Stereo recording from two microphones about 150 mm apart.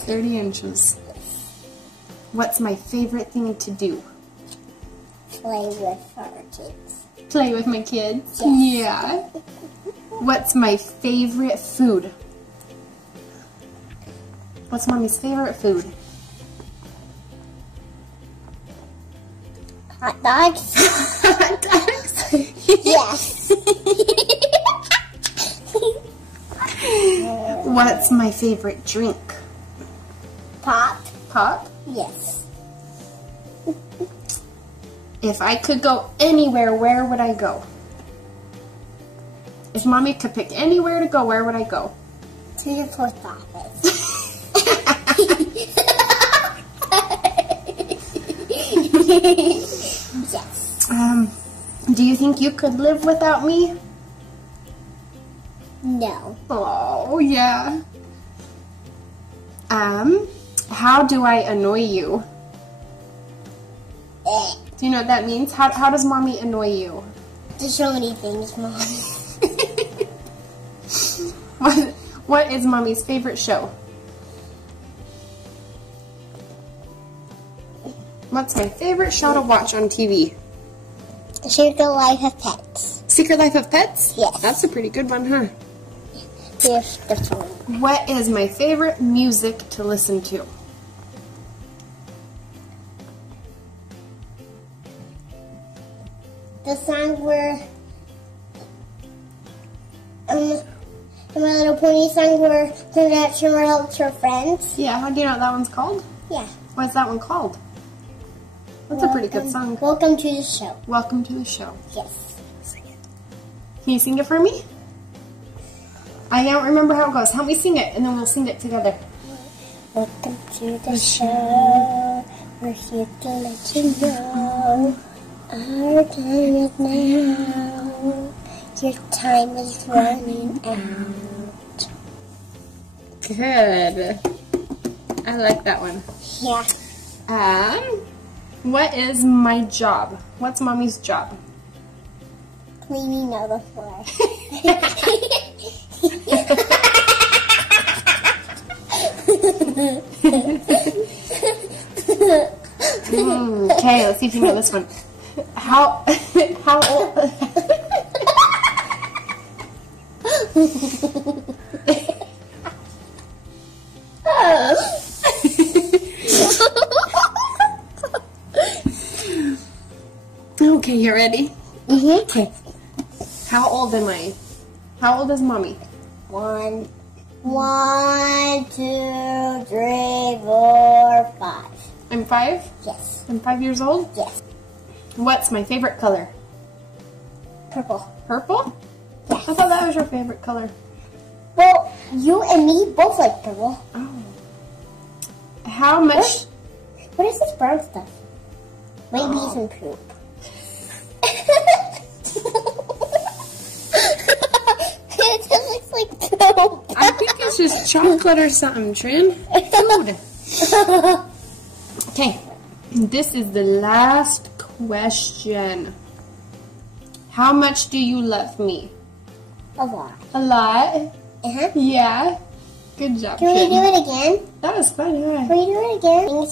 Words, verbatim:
thirty inches. What's my favorite thing to do? Play with our kids. Play with my kids? Yes. Yeah. What's my favorite food? What's Mommy's favorite food? Hot dogs. Hot dogs? Yes. What's my favorite drink? Pop. Pop? Yes. If I could go anywhere, where would I go? If Mommy could pick anywhere to go, where would I go? To the post office. Yes. Um, do you think you could live without me? No. Oh, yeah. Um, how do I annoy you? Eh. Do you know what that means? How, how does Mommy annoy you? There's so many things, Mom. what, what is Mommy's favorite show? What's my favorite show to watch on T V? The Secret Life of Pets. Secret Life of Pets? Yes. That's a pretty good one, huh? Here's the phone. What is my favorite music to listen to? The song where, um, the My Little Pony song where Congrats helps her friends. Yeah, how do you know what that one's called? Yeah. What's that one called? That's welcome, a pretty good song. Welcome to the show. Welcome to the show. Yes. Sing it. Can you sing it for me? I don't remember how it goes. Help me sing it, and then we'll sing it together. Welcome to the show. We're here to let you know our time is now. Your time is running out. Good. I like that one. Yeah. Um. What is my job? What's Mommy's job? Cleaning out the floor. mm, okay, let's see if you know this one. How how old Okay, you ready? Mm-hmm. Okay. How old am I? How old is Mommy? One. One, two, three, four, five. I'm five? Yes. I'm five years old? Yes. What's my favorite color? Purple. Purple? Yes. I thought that was your favorite color. Well, you and me both like purple. Oh. How much? What, what is this brown stuff? Maybe oh. some poop. It just looks like poop. I think it's just chocolate or something, Trin. Food. Okay, this is the last question. How much do you love me? A lot. A lot? Uh-huh. Yeah. Good job, Can Trin. we do it again? That was fun, yeah. Can we do it again?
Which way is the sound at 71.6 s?
20° left (ahead or behind).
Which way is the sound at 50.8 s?
20° left (ahead or behind).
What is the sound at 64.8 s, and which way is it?
A woman's voice, 15° left (ahead or behind).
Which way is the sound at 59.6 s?
20° left (ahead or behind).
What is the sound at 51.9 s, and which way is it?
A woman's voice, 10° left (ahead or behind).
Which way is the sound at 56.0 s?
5° left (ahead or behind).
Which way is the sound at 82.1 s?
55° left (ahead or behind).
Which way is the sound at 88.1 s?
20° left (ahead or behind).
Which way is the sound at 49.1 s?
10° right (ahead or behind).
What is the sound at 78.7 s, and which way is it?
A woman's voice, 60° left (ahead or behind).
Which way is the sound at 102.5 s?
5° right (ahead or behind).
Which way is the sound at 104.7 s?
15° left (ahead or behind).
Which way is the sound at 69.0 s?
20° left (ahead or behind).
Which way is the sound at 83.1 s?
90° left.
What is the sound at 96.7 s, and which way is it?
Child singing, centre (ahead or behind).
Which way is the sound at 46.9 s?
10° right (ahead or behind).